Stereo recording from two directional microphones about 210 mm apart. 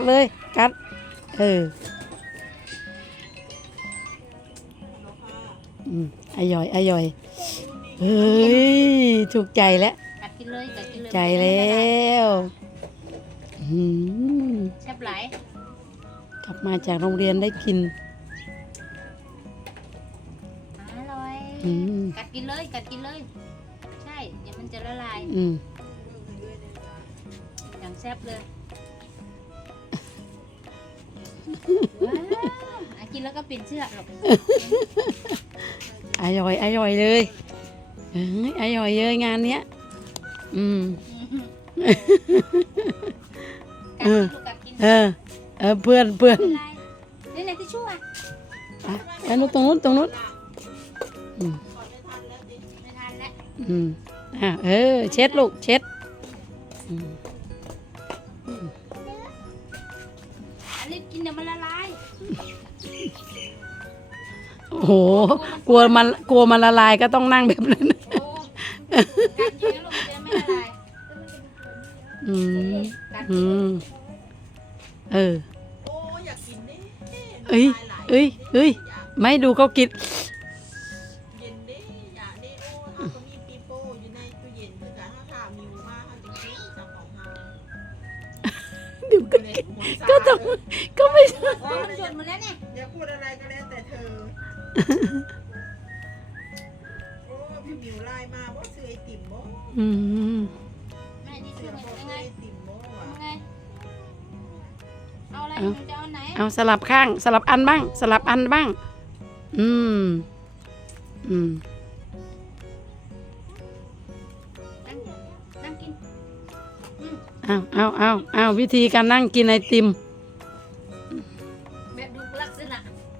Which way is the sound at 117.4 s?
5° left (ahead or behind).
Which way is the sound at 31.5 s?
20° left (ahead or behind).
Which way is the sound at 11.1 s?
15° left (ahead or behind).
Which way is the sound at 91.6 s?
15° left (ahead or behind).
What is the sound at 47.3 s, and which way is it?
Music, 5° left (ahead or behind).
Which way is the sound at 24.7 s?
Centre (ahead or behind).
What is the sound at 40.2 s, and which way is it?
Music, centre (ahead or behind).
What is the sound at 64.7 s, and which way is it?
Speech, centre (ahead or behind).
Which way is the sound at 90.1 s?
10° right (ahead or behind).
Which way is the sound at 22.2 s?
5° left (ahead or behind).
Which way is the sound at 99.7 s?
5° right (ahead or behind).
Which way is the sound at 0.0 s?
15° left (ahead or behind).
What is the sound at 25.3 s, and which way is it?
Speech, 15° left (ahead or behind).